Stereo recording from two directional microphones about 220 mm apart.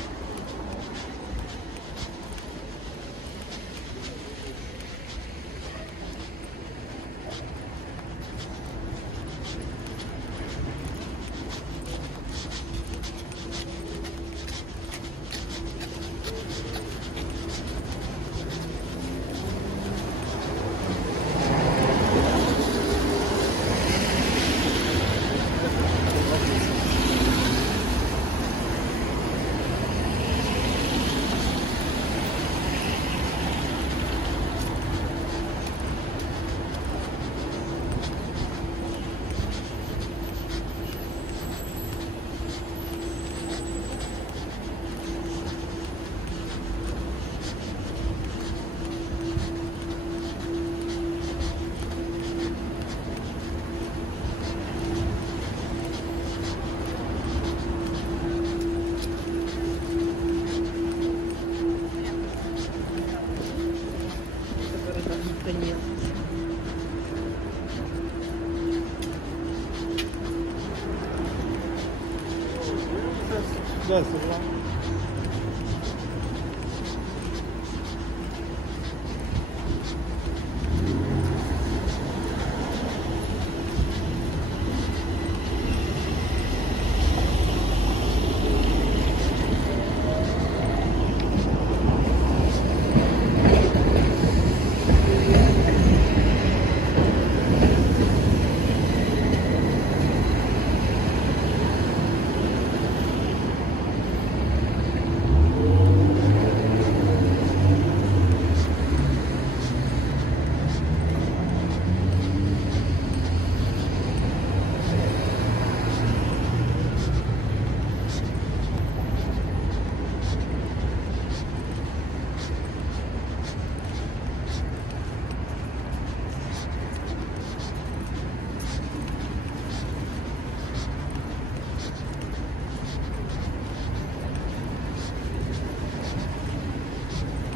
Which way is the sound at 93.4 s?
45° right (ahead or behind).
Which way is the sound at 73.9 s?
30° right (ahead or behind).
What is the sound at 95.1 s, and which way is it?
Music, 45° right (ahead or behind).